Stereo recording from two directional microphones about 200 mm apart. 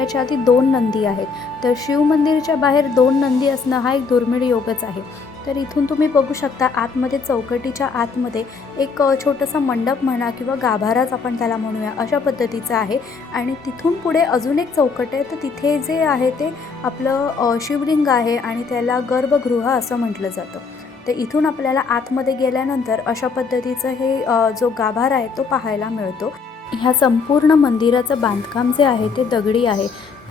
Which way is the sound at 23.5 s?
Centre (ahead or behind).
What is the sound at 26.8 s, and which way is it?
A woman's voice, 20° left (ahead or behind).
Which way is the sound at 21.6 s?
15° left (ahead or behind).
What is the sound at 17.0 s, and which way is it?
A woman's voice, 15° left (ahead or behind).